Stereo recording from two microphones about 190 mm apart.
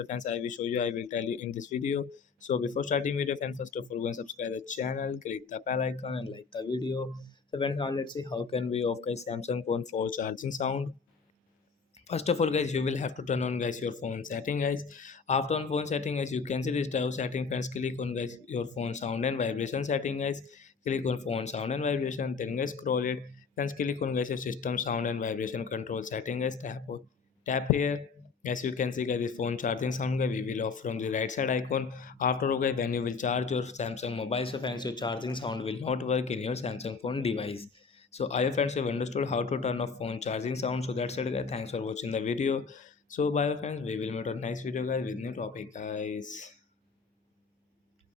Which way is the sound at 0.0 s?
40° left (ahead or behind).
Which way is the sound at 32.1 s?
45° left (ahead or behind).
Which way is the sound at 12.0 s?
35° left (ahead or behind).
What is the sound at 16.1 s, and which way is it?
Speech, 40° left (ahead or behind).